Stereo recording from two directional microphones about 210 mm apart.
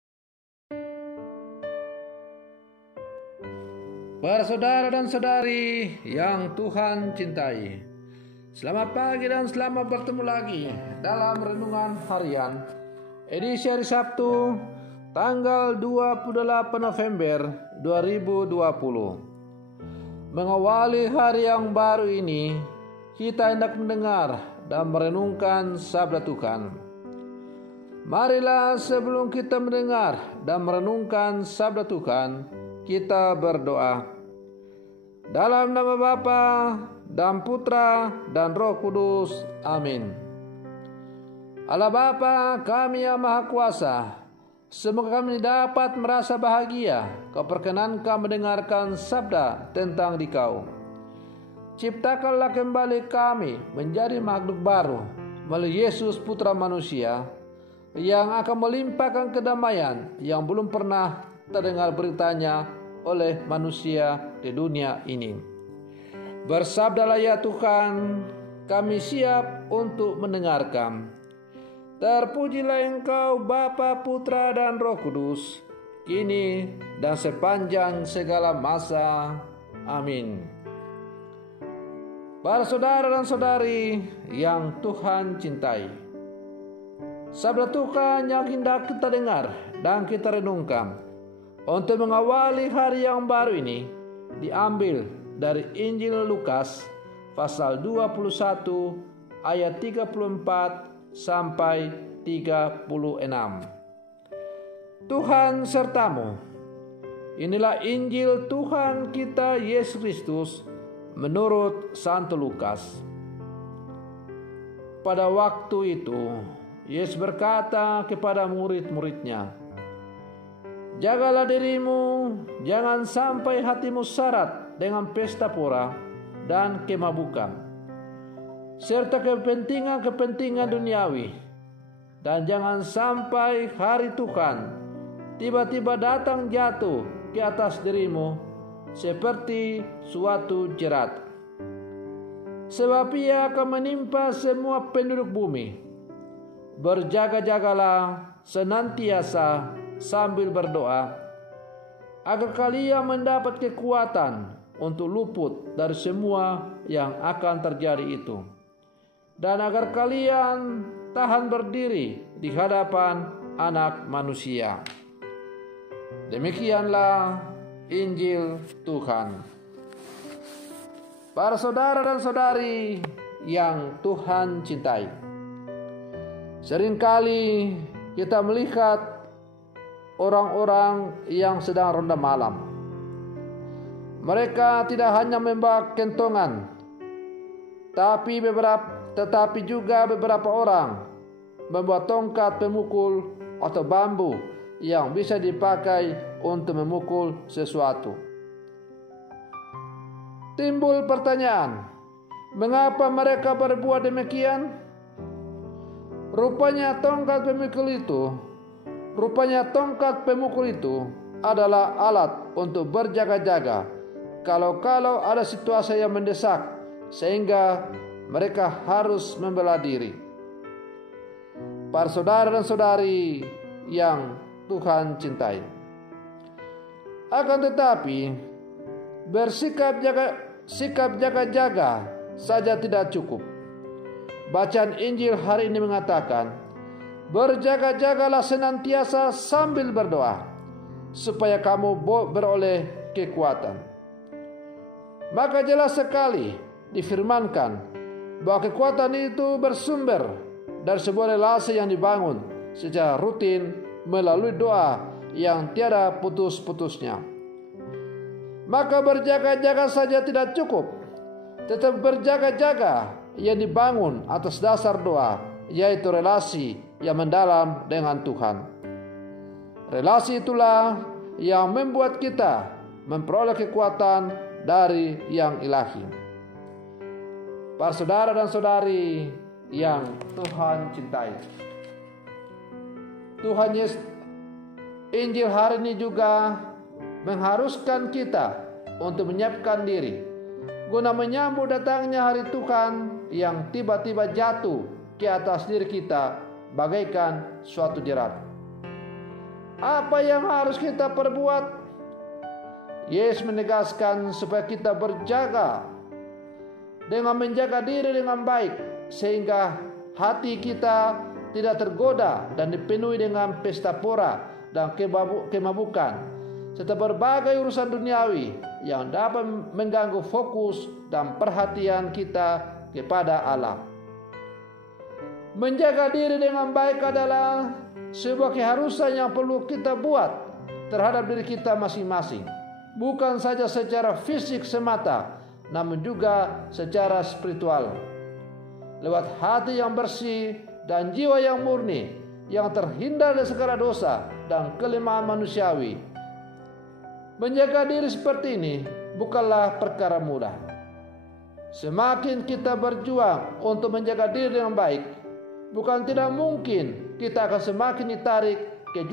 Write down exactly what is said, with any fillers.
Para saudara dan saudari yang Tuhan cintai, selamat pagi dan selamat bertemu lagi dalam Renungan Harian edisi hari Sabtu tanggal dua puluh delapan November dua ribu dua puluh. Mengawali hari yang baru ini, kita hendak mendengar dan merenungkan sabda Tuhan. Marilah sebelum kita mendengar dan merenungkan sabda Tuhan, kita berdoa. Dalam nama Bapa dan Putra dan Roh Kudus. Amin. Allah Bapa kami yang Maha Kuasa, semoga kami dapat merasa bahagia Kau perkenankan mendengarkan sabda tentang Dikau. Ciptakanlah kembali kami menjadi makhluk baru melalui Yesus Putra Manusia yang akan melimpahkan kedamaian yang belum pernah terdengar beritanya oleh manusia di dunia ini. Bersabdalah ya Tuhan, kami siap untuk mendengarkan. Terpujilah Engkau Bapa, Putra dan Roh Kudus, kini dan sepanjang segala masa. Amin. Para saudara dan saudari yang Tuhan cintai, sabda Tuhan yang hendak kita dengar dan kita renungkan untuk mengawali hari yang baru ini diambil dari Injil Lukas pasal dua puluh satu ayat tiga puluh empat sampai tiga puluh enam. Tuhan sertamu. Inilah Injil Tuhan kita Yesus Kristus menurut Santo Lukas. Pada waktu itu Yesus berkata kepada murid-muridnya, "Jagalah dirimu, jangan sampai hatimu syarat dengan pesta pora dan kemabukan, serta kepentingan-kepentingan duniawi. Dan jangan sampai hari Tuhan tiba-tiba datang jatuh ke atas dirimu seperti suatu jerat. Sebab ia akan menimpa semua penduduk bumi. Berjaga-jagalah senantiasa sambil berdoa, agar kalian mendapat kekuatan untuk luput dari semua yang akan terjadi itu, dan agar kalian tahan berdiri di hadapan Anak Manusia." Demikianlah Injil Tuhan. Para saudara dan saudari yang Tuhan cintai, seringkali kita melihat orang-orang yang sedang ronda malam. Mereka tidak hanya membawa kentongan, tapi beberapa, tetapi juga beberapa orang membawa tongkat pemukul atau bambu yang bisa dipakai untuk memukul sesuatu. Timbul pertanyaan, mengapa mereka berbuat demikian? Rupanya tongkat pemikul itu, rupanya tongkat pemukul itu adalah alat untuk berjaga-jaga kalau-kalau ada situasi yang mendesak, sehingga mereka harus membela diri. Para saudara dan saudari yang Tuhan cintai, akan tetapi bersikap jaga, sikap jaga-jaga saja tidak cukup. Bacaan Injil hari ini mengatakan, berjaga-jagalah senantiasa sambil berdoa, supaya kamu beroleh kekuatan. Maka jelas sekali difirmankan bahwa kekuatan itu bersumber dari sebuah relasi yang dibangun secara rutin melalui doa yang tiada putus-putusnya. Maka berjaga-jaga saja tidak cukup, tetap berjaga-jaga yang dibangun atas dasar doa, yaitu relasi yang mendalam dengan Tuhan. Relasi itulah yang membuat kita memperoleh kekuatan dari yang ilahi. Para saudara dan saudari yang Tuhan cintai, Tuhan Yesus, Injil hari ini juga mengharuskan kita untuk menyiapkan diri guna menyambut datangnya hari Tuhan yang tiba-tiba jatuh ke atas diri kita bagaikan suatu jerat. Apa yang harus kita perbuat? Yesus menegaskan supaya kita berjaga dengan menjaga diri dengan baik, sehingga hati kita tidak tergoda dan dipenuhi dengan pesta pora dan kemabukan, serta berbagai urusan duniawi yang dapat mengganggu fokus dan perhatian kita kepada Allah. Menjaga diri dengan baik adalah sebuah keharusan yang perlu kita buat terhadap diri kita masing-masing, bukan saja secara fisik semata, namun juga secara spiritual. Lewat hati yang bersih dan jiwa yang murni, yang terhindar dari segala dosa dan kelemahan manusiawi. Menjaga diri seperti ini bukanlah perkara mudah. Semakin kita berjuang untuk menjaga diri dengan baik, bukan tidak mungkin kita akan semakin ditarik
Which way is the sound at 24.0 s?
20° left (ahead or behind).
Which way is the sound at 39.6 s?
15° left (ahead or behind).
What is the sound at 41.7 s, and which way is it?
A man's voice, 15° left (ahead or behind).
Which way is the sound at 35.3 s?
20° left (ahead or behind).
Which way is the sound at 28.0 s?
20° left (ahead or behind).